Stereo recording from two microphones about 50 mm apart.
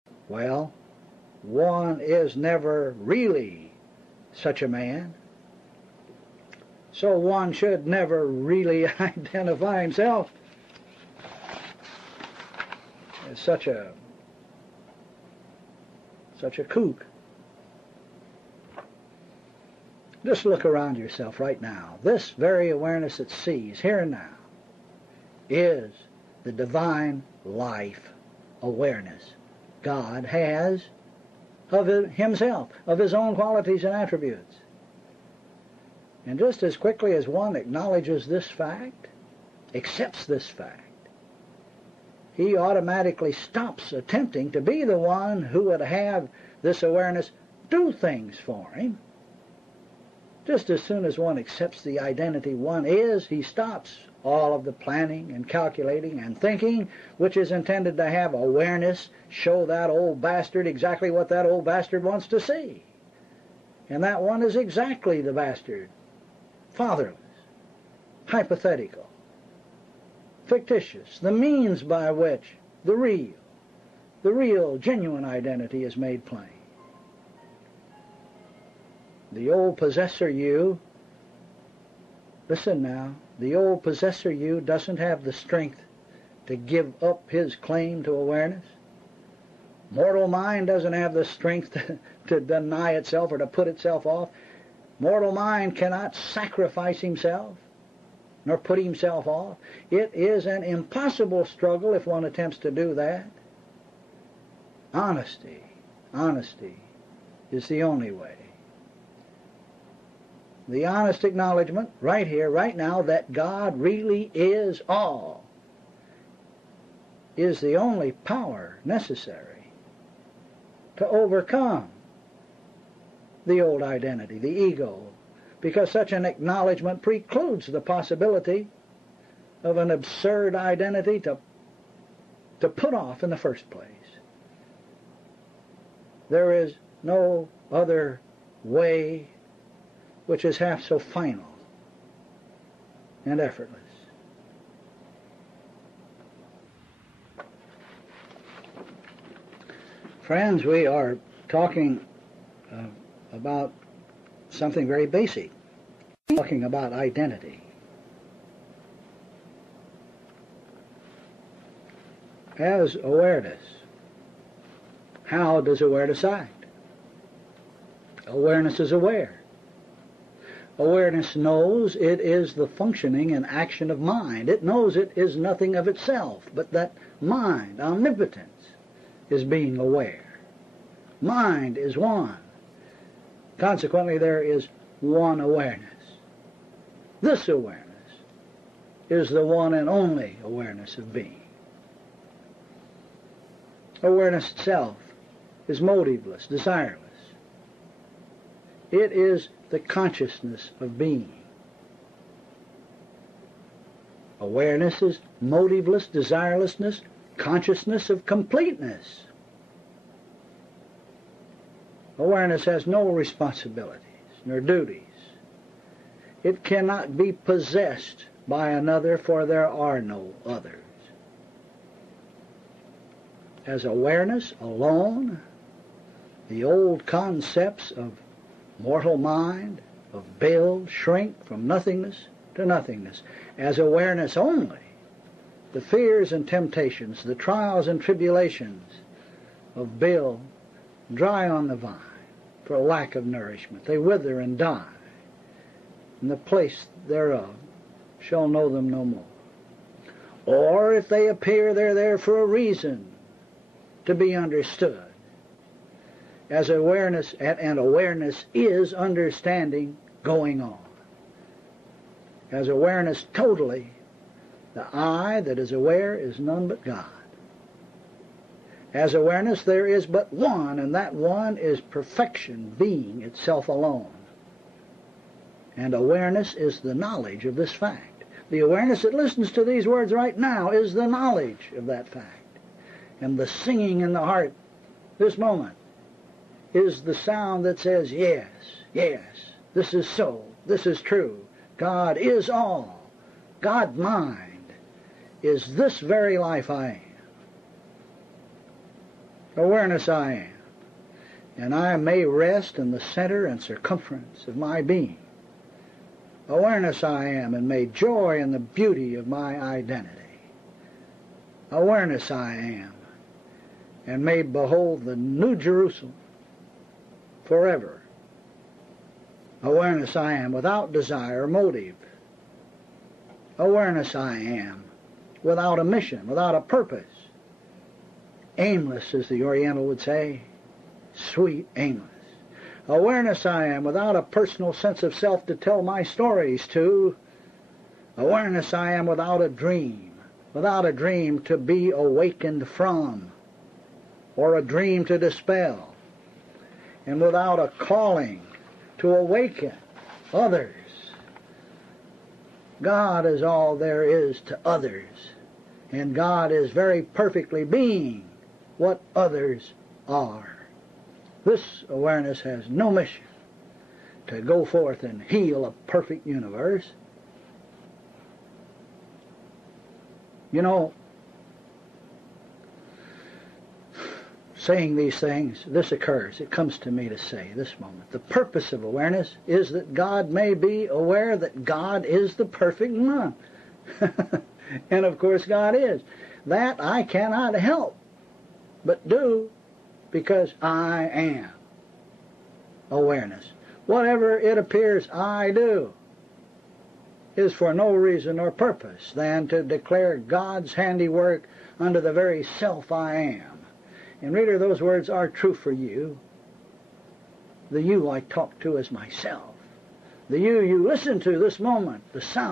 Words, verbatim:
Well, one is never really such a man, so one should never really identify himself as such a such a kook. Just look around yourself right now. This very awareness that sees here and now is the divine life awareness God has of himself, of his own qualities and attributes. And just as quickly as one acknowledges this fact, accepts this fact, he automatically stops attempting to be the one who would have this awareness do things for him. Just as soon as one accepts the identity one is, he stops all of the planning and calculating and thinking, which is intended to have awareness show that old bastard exactly what that old bastard wants to see. And that one is exactly the bastard. Fatherless, hypothetical, fictitious, the means by which the real, the real genuine identity is made plain. The old possessor you, listen now, the old possessor you doesn't have the strength to give up his claim to awareness. Mortal mind doesn't have the strength to, to deny itself or to put itself off. Mortal mind cannot sacrifice himself nor put himself off. It is an impossible struggle if one attempts to do that. Honesty, honesty is the only way. The honest acknowledgement right here, right now, that God really is all is the only power necessary to overcome the old identity, the ego, because such an acknowledgement precludes the possibility of an absurd identity to, to put off in the first place. There is no other way which is half so final and effortless. Friends, we are talking uh, about something very basic, talking about identity. As awareness, how does awareness act? Awareness is aware. Awareness knows it is the functioning and action of mind. It knows it is nothing of itself, but that mind, omnipotence, is being aware. Mind is one. Consequently, there is one awareness. This awareness is the one and only awareness of being. Awareness itself is motiveless, desireless. It is the consciousness of being. Awareness is motiveless, desirelessness, consciousness of completeness. Awareness has no responsibilities nor duties. It cannot be possessed by another, for there are no others. As awareness alone, the old concepts of mortal mind, of build, shrink from nothingness to nothingness. As awareness only, the fears and temptations, the trials and tribulations of build dry on the vine for lack of nourishment. They wither and die, and the place thereof shall know them no more. Or if they appear, they're there for a reason to be understood. As awareness, and awareness is understanding going on. As awareness totally, the I that is aware is none but God. As awareness, there is but one, and that one is perfection, being itself alone. And awareness is the knowledge of this fact. The awareness that listens to these words right now is the knowledge of that fact. And the singing in the heart this moment is the sound that says, yes, yes, this is so, this is true. God is all. God mind is this very life I am. Awareness I am. And I may rest in the center and circumference of my being. Awareness I am, and may joy in the beauty of my identity. Awareness I am, and may behold the New Jerusalem forever. Awareness I am, without desire or motive. Awareness I am, without a mission, without a purpose. Aimless, as the Oriental would say. Sweet aimless. Awareness I am, without a personal sense of self to tell my stories to. Awareness I am, without a dream, without a dream to be awakened from, or a dream to dispel, and without a calling to awaken others. God is all there is to others, and God is very perfectly being what others are. This awareness has no mission to go forth and heal a perfect universe. You know, saying these things, this occurs. It comes to me to say this moment. The purpose of awareness is that God may be aware that God is the perfect one. And of course God is. That I cannot help but do, because I am awareness. Whatever it appears I do is for no reason or purpose than to declare God's handiwork unto the very self I am. And reader, those words are true for you. The you I talk to is myself. The you you listen to this moment, the sound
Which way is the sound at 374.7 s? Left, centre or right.
Right.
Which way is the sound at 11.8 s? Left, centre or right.
Centre.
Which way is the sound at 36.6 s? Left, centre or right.
Centre.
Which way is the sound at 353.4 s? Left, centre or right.
Centre.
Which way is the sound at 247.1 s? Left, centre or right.
Right.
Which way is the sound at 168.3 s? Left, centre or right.
Right.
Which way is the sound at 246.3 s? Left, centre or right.
Right.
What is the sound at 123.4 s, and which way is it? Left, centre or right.
Speech, centre.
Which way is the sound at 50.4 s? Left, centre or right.
Centre.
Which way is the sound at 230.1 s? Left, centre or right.
Right.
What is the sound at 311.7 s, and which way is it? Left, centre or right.
Speech, right.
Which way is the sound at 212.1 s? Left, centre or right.
Right.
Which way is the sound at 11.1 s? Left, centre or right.
Right.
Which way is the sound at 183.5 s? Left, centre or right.
Centre.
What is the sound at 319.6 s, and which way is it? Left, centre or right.
Speech, centre.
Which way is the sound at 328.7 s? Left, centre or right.
Right.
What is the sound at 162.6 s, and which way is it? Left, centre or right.
A man's voice, right.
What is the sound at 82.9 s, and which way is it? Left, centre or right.
Speech, centre.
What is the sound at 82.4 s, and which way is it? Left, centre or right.
Speech, right.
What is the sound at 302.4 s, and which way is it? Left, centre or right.
Speech, centre.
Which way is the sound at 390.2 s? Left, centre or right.
Right.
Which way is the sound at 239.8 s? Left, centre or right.
Right.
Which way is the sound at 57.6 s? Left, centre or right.
Centre.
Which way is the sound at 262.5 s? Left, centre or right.
Right.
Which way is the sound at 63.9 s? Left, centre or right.
Centre.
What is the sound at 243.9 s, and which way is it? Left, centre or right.
A man's voice, right.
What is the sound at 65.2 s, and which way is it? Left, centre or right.
Speech, right.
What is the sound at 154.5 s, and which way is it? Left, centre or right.
A man's voice, centre.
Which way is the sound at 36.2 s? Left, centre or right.
Right.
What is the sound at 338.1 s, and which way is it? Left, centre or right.
Speech, centre.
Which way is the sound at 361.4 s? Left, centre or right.
Right.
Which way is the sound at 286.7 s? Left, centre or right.
Right.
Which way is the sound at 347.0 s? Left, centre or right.
Right.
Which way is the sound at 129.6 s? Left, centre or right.
Centre.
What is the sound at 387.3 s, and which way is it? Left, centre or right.
Speech, right.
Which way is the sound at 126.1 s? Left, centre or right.
Centre.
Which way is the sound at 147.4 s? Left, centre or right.
Right.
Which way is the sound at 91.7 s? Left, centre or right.
Centre.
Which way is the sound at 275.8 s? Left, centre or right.
Right.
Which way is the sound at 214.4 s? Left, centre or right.
Right.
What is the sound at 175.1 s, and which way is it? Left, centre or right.
Speech, right.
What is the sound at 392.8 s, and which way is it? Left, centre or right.
A man's voice, right.